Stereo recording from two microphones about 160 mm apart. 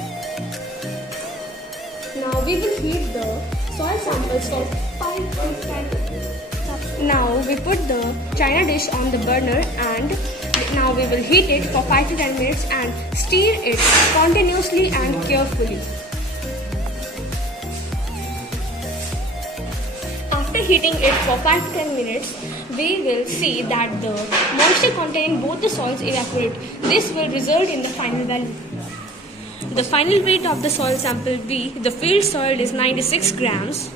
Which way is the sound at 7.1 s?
60° left (ahead or behind).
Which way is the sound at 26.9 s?
55° left (ahead or behind).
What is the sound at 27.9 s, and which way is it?
A woman's voice, 40° left (ahead or behind).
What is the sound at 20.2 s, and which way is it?
Music, 55° left (ahead or behind).